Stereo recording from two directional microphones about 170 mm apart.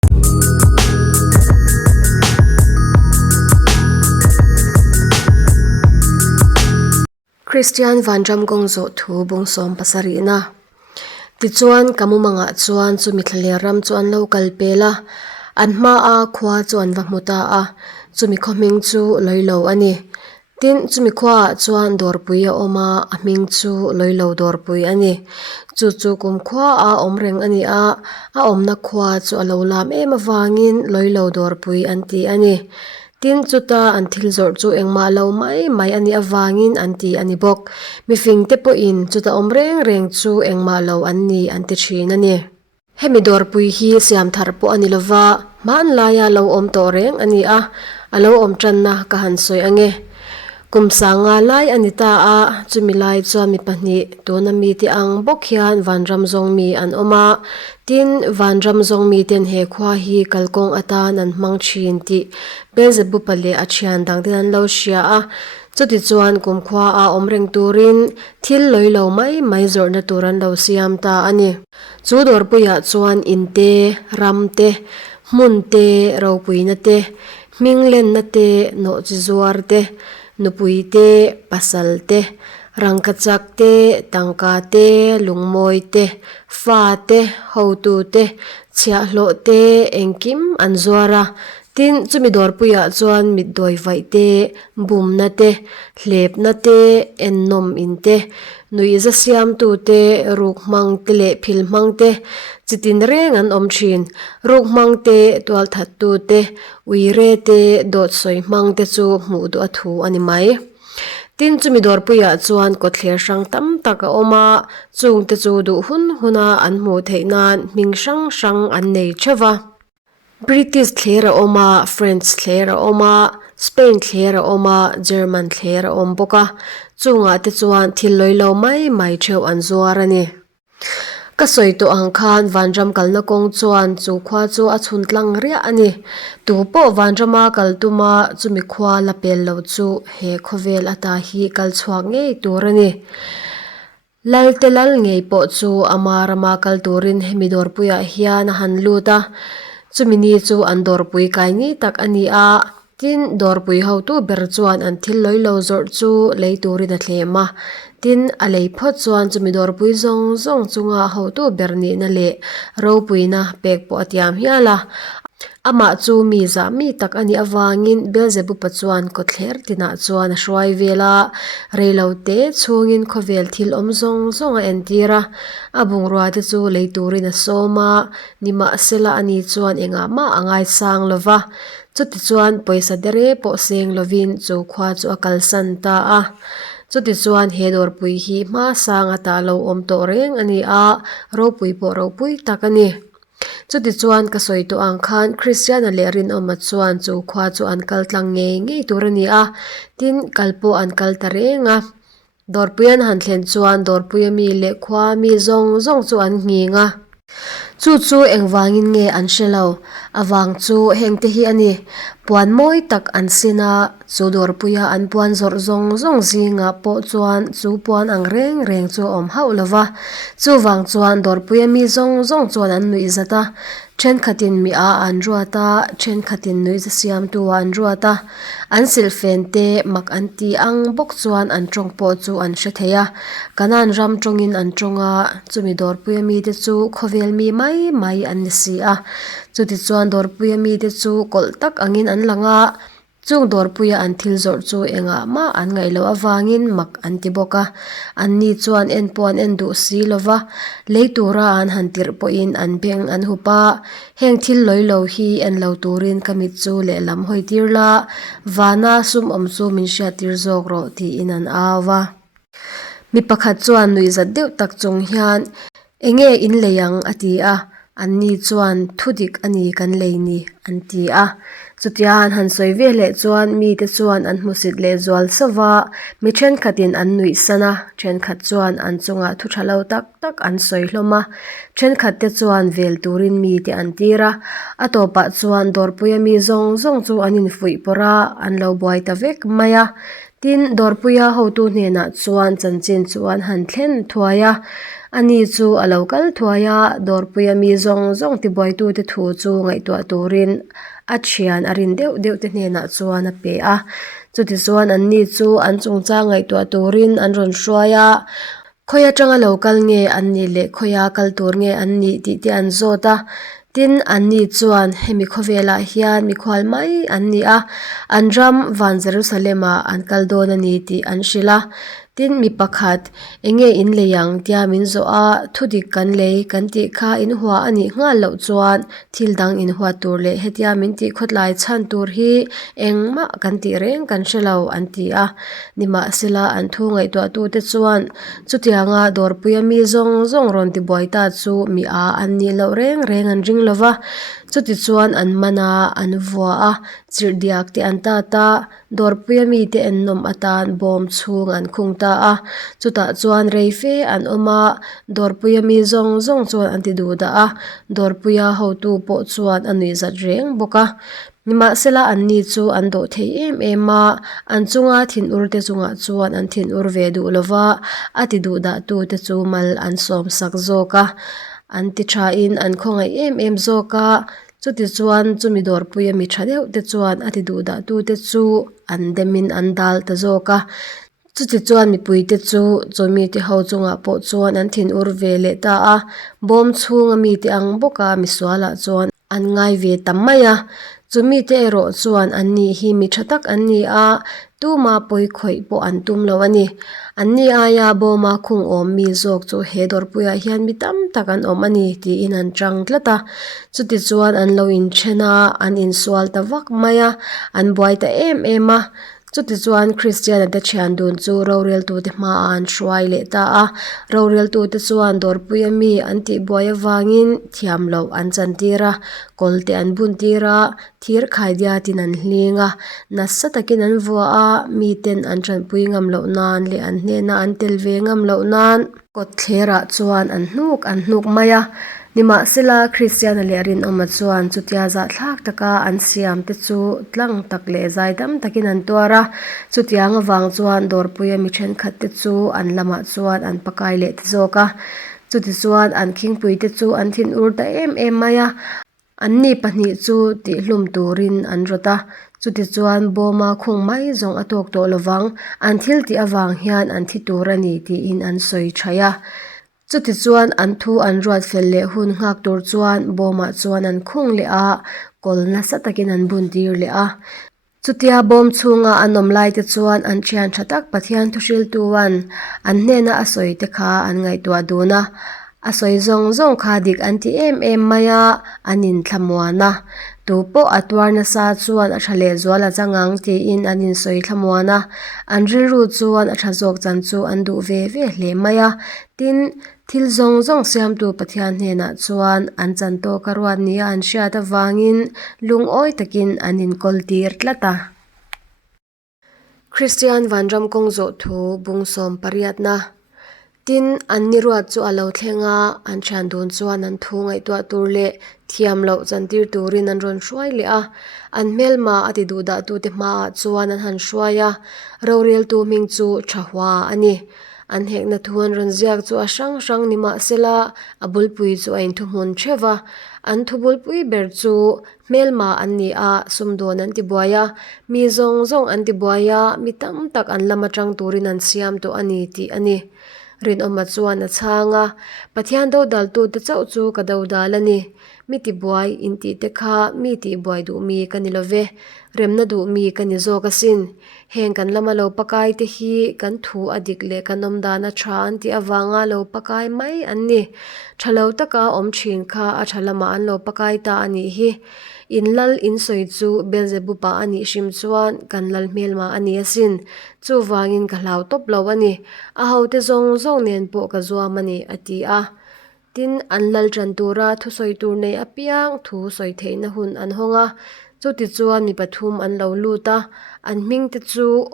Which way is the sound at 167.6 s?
30° right (ahead or behind).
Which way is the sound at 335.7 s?
20° right (ahead or behind).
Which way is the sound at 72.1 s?
35° right (ahead or behind).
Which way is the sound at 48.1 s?
30° right (ahead or behind).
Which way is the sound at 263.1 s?
20° right (ahead or behind).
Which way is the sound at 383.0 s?
20° right (ahead or behind).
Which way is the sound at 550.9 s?
35° right (ahead or behind).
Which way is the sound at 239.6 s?
20° right (ahead or behind).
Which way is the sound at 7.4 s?
20° right (ahead or behind).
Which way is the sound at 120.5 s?
35° right (ahead or behind).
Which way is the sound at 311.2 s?
20° right (ahead or behind).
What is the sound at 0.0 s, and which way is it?
Music, centre (ahead or behind).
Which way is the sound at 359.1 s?
25° right (ahead or behind).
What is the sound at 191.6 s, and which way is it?
Speech, 25° right (ahead or behind).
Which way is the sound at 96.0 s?
35° right (ahead or behind).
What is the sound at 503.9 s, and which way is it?
Speech, 25° right (ahead or behind).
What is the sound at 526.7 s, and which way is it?
A woman's voice, 30° right (ahead or behind).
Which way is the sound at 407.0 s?
25° right (ahead or behind).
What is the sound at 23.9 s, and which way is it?
Speech, 25° right (ahead or behind).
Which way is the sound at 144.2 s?
35° right (ahead or behind).